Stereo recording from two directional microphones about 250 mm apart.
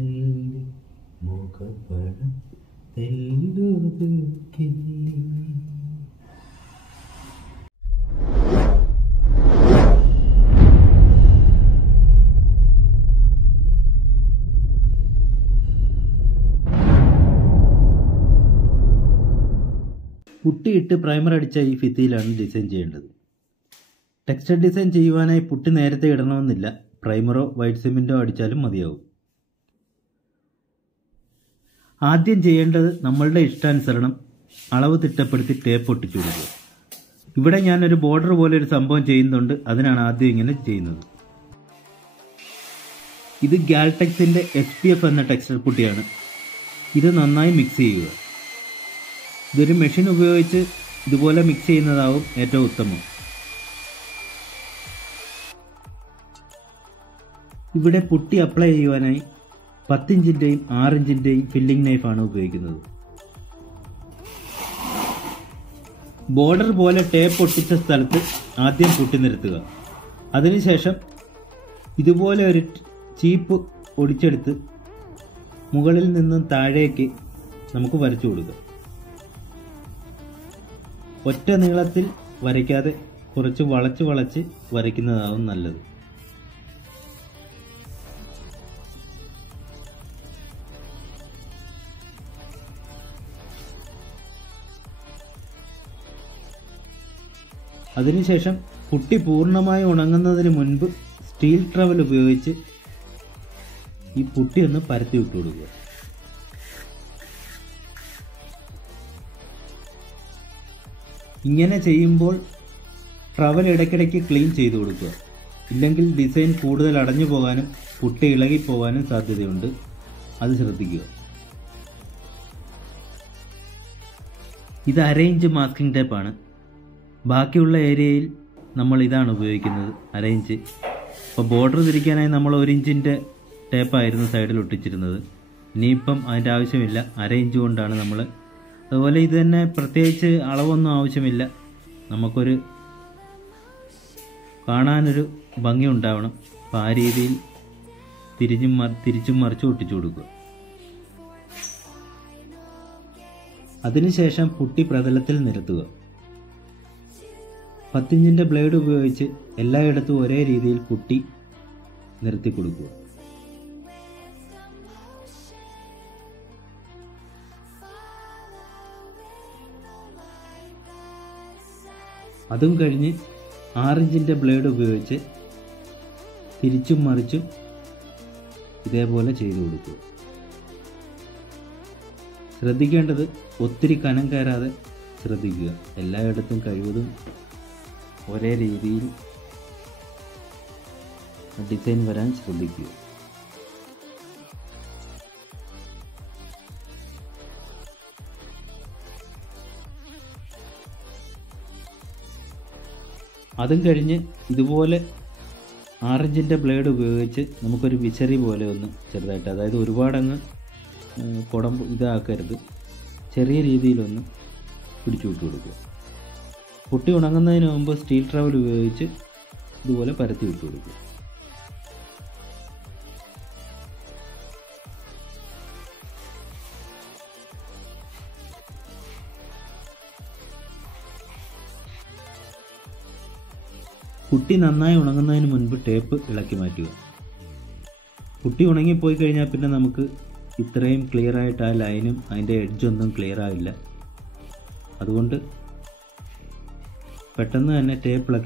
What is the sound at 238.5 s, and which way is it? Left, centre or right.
Speech, centre.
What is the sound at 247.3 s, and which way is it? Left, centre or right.
Speech, centre.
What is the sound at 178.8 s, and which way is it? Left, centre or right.
Speech, centre.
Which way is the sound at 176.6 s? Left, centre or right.
Centre.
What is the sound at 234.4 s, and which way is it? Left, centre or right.
Speech, centre.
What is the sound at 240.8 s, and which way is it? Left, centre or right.
Speech, right.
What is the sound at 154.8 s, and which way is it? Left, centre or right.
Speech, centre.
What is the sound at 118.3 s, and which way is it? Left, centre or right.
Speech, centre.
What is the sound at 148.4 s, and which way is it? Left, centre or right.
Speech, centre.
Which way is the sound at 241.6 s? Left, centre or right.
Centre.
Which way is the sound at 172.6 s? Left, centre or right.
Centre.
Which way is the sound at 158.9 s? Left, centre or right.
Centre.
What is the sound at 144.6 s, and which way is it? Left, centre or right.
Speech, centre.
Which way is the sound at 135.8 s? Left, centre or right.
Centre.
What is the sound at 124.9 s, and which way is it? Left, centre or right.
Speech, centre.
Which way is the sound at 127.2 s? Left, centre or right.
Centre.